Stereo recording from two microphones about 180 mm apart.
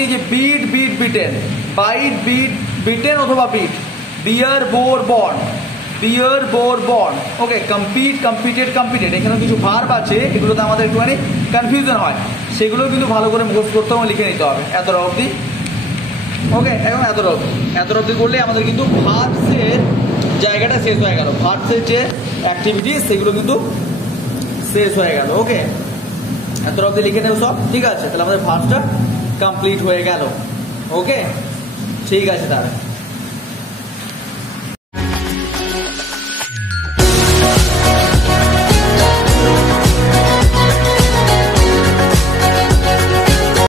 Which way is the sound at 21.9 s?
35° left (ahead or behind).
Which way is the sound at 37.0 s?
Centre (ahead or behind).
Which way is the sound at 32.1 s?
40° left (ahead or behind).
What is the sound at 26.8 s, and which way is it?
A man's voice, 40° left (ahead or behind).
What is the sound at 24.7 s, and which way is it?
Speech, 45° left (ahead or behind).